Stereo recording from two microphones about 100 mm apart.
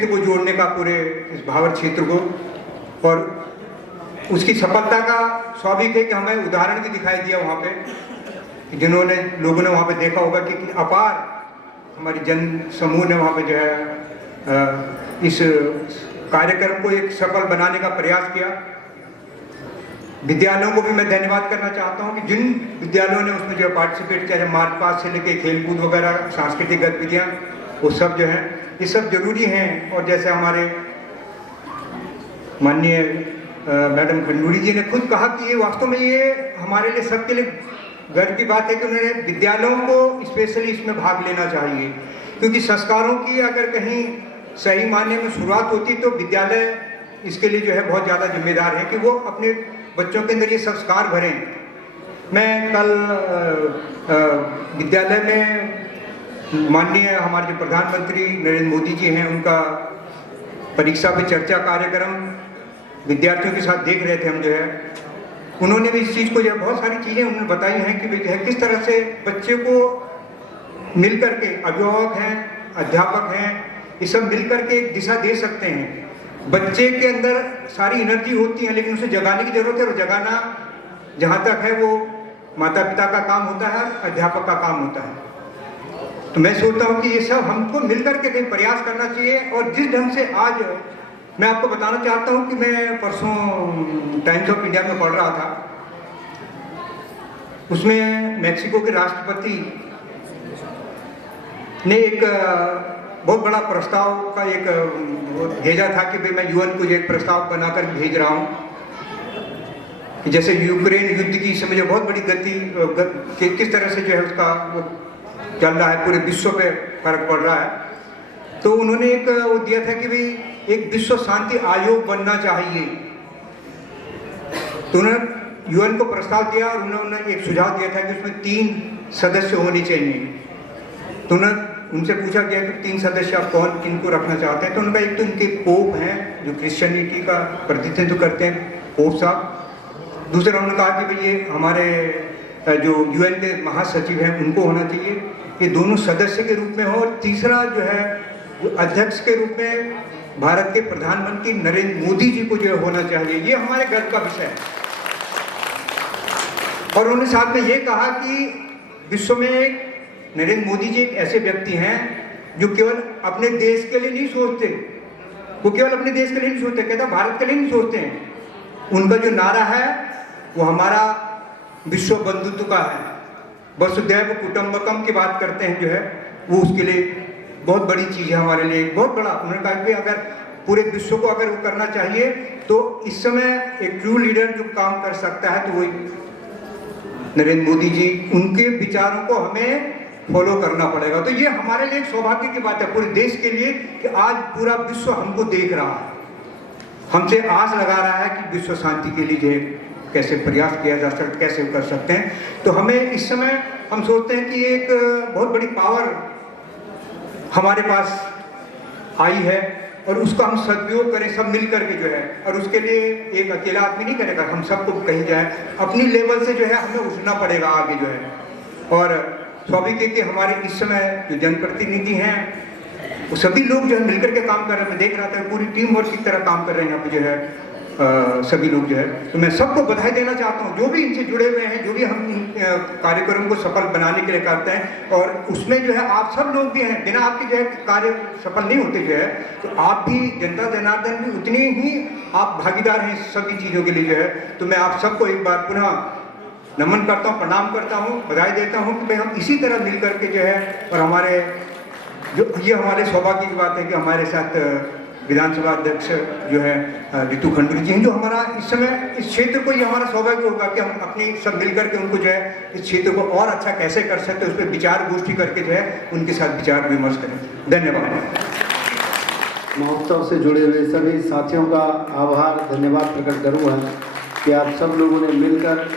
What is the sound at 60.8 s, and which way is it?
A man's voice, 30° left (ahead or behind).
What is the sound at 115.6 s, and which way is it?
A man's voice, 30° left (ahead or behind).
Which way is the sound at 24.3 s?
30° left (ahead or behind).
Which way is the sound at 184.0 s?
30° left (ahead or behind).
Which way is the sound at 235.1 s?
30° left (ahead or behind).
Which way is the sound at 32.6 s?
30° left (ahead or behind).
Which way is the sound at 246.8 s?
30° left (ahead or behind).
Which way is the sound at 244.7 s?
30° left (ahead or behind).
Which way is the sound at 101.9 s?
30° left (ahead or behind).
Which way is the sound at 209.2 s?
30° left (ahead or behind).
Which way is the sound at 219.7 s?
30° left (ahead or behind).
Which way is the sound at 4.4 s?
30° left (ahead or behind).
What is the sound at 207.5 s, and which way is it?
A man's voice, 30° left (ahead or behind).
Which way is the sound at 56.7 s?
30° left (ahead or behind).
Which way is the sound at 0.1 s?
30° left (ahead or behind).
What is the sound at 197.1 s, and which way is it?
A man's voice, 30° left (ahead or behind).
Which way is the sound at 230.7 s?
30° left (ahead or behind).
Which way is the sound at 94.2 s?
30° left (ahead or behind).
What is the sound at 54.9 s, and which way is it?
A man's voice, 30° left (ahead or behind).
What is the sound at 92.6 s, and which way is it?
A man's voice, 30° left (ahead or behind).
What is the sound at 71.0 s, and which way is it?
A man's voice, 30° left (ahead or behind).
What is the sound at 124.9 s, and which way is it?
A man's voice, 30° left (ahead or behind).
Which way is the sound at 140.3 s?
30° left (ahead or behind).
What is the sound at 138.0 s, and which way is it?
A man's voice, 30° left (ahead or behind).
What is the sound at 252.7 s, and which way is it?
Speech, 30° left (ahead or behind).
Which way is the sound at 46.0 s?
30° left (ahead or behind).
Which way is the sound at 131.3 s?
30° left (ahead or behind).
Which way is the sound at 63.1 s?
30° left (ahead or behind).